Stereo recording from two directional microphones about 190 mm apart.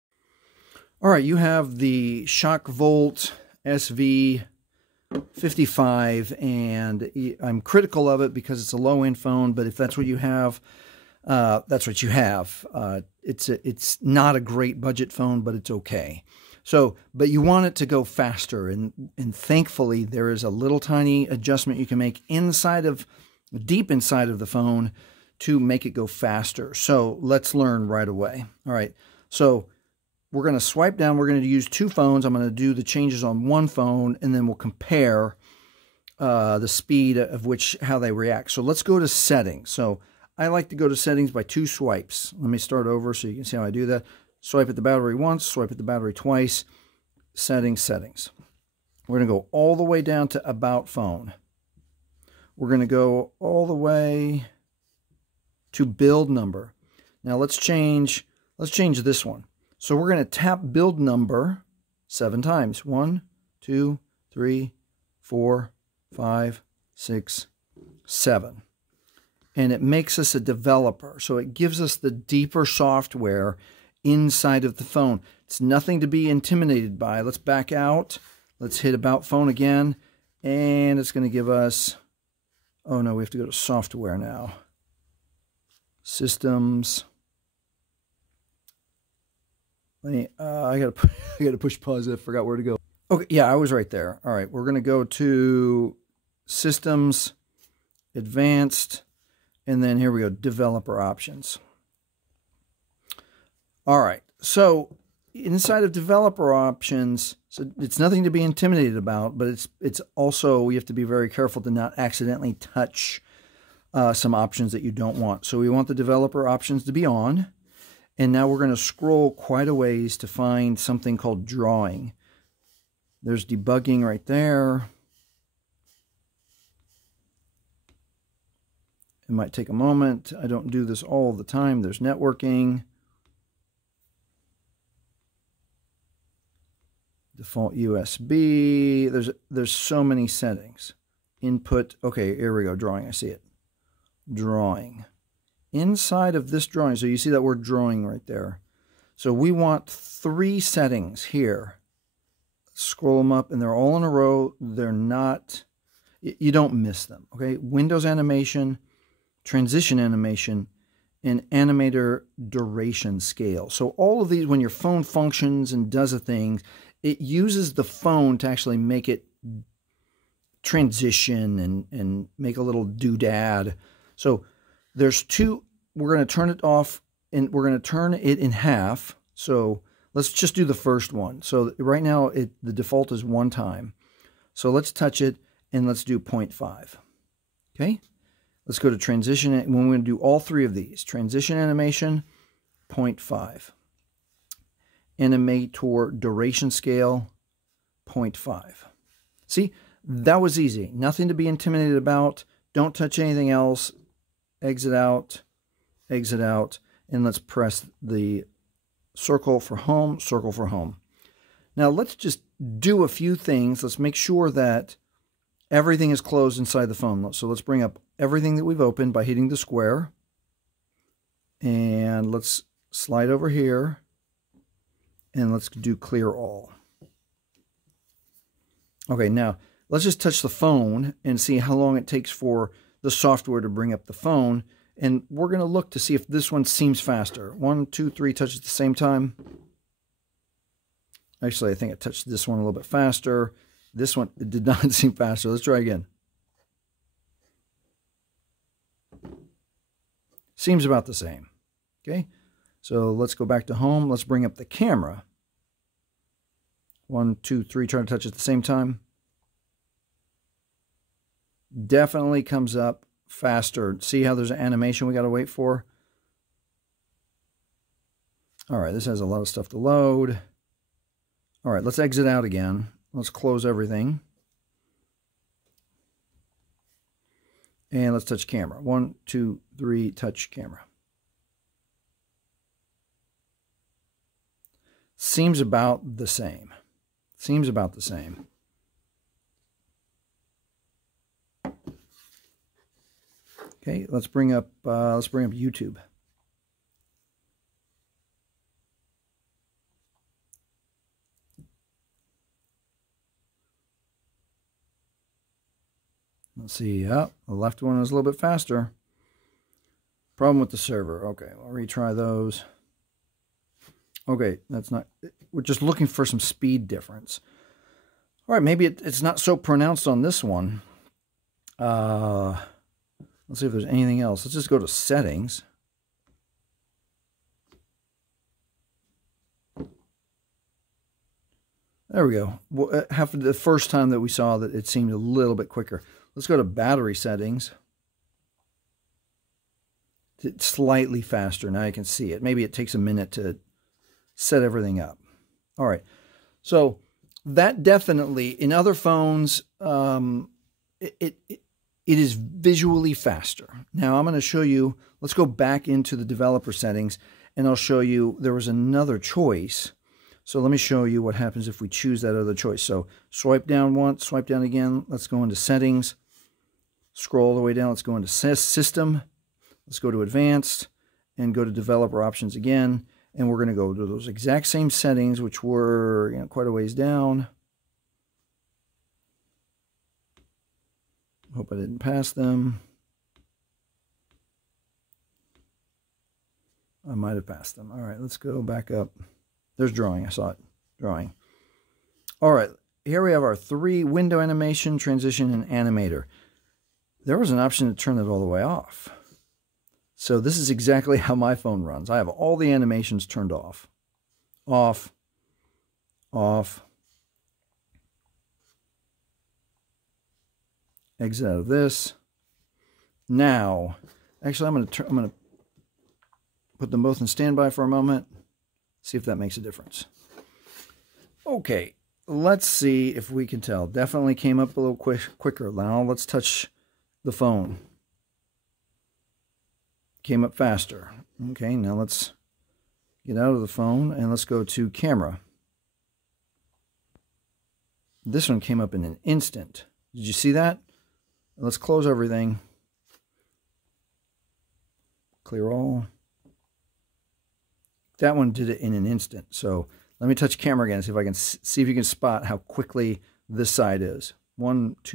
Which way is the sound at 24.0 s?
25° right (ahead or behind).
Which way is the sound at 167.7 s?
20° right (ahead or behind).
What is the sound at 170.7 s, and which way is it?
Speech, 25° right (ahead or behind).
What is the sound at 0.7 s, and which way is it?
Speech, 10° right (ahead or behind).